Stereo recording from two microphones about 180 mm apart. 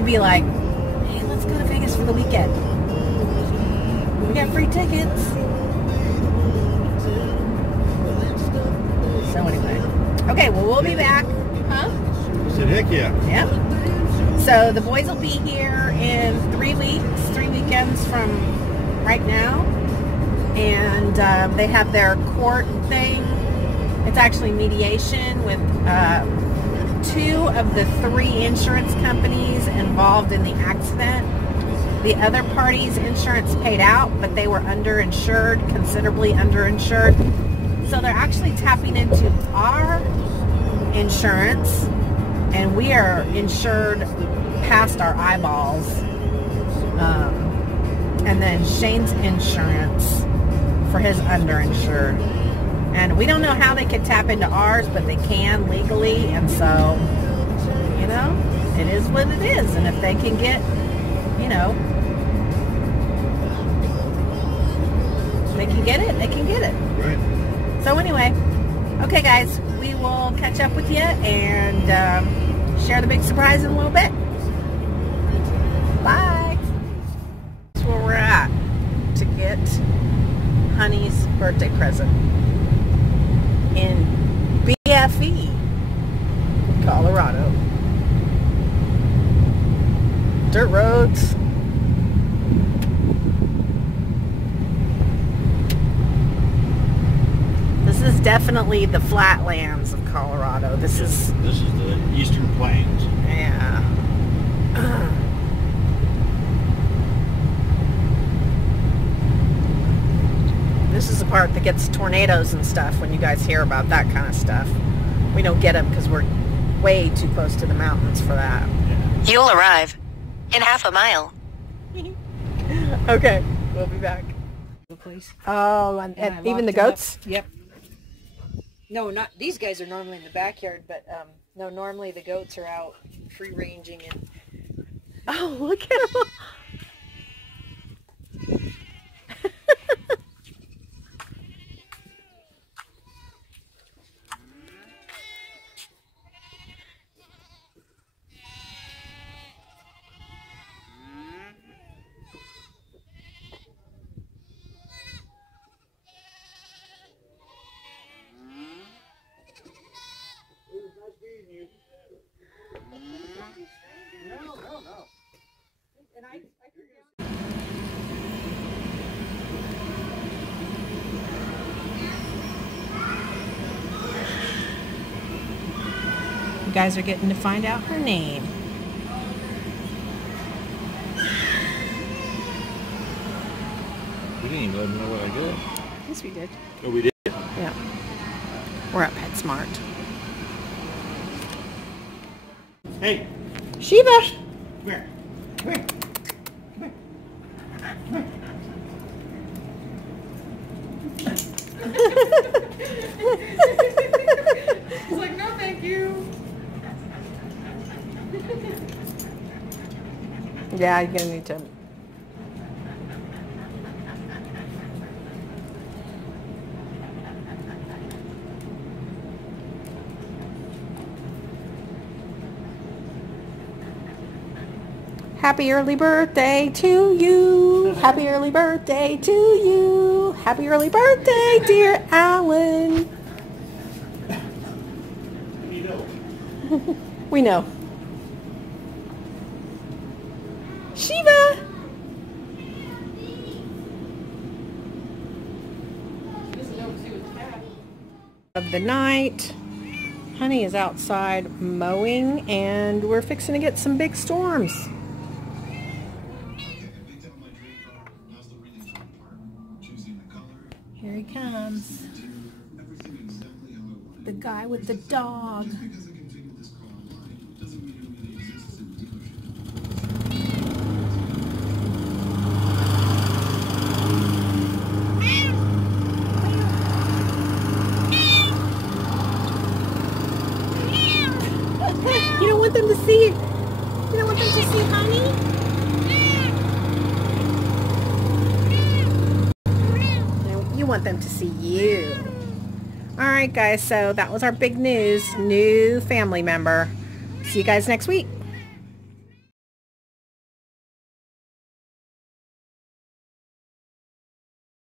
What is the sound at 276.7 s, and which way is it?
Lawn mower, 10° right (ahead or behind).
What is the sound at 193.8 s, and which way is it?
Speech, 10° left (ahead or behind).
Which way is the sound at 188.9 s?
Centre (ahead or behind).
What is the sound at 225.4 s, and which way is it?
Speech, centre (ahead or behind).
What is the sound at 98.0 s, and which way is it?
Speech, 10° right (ahead or behind).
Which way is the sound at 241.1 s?
5° left (ahead or behind).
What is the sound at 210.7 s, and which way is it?
Speech, centre (ahead or behind).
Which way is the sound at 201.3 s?
5° right (ahead or behind).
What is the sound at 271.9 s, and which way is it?
Lawn mower, 25° right (ahead or behind).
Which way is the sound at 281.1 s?
10° right (ahead or behind).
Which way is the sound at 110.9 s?
Centre (ahead or behind).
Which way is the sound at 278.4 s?
Centre (ahead or behind).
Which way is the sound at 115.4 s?
10° right (ahead or behind).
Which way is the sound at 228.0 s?
15° right (ahead or behind).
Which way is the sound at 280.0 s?
20° right (ahead or behind).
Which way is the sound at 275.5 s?
20° right (ahead or behind).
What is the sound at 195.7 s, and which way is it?
Speech, 5° left (ahead or behind).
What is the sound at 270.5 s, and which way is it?
Vehicle, 25° right (ahead or behind).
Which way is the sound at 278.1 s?
40° right (ahead or behind).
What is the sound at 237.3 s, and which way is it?
Speech, centre (ahead or behind).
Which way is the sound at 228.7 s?
5° right (ahead or behind).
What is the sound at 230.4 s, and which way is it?
Speech, 5° right (ahead or behind).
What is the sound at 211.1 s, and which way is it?
Speech, centre (ahead or behind).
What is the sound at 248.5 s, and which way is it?
Speech, 5° right (ahead or behind).